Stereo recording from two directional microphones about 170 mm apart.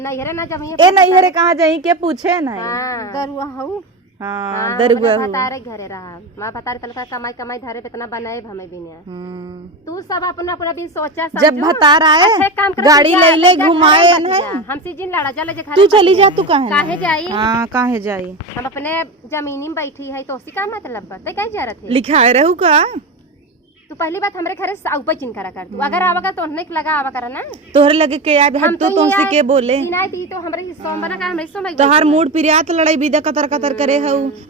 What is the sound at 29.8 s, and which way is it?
A woman's voice, 15° left (ahead or behind).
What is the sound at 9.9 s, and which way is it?
Speech, 20° left (ahead or behind).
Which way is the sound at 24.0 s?
15° left (ahead or behind).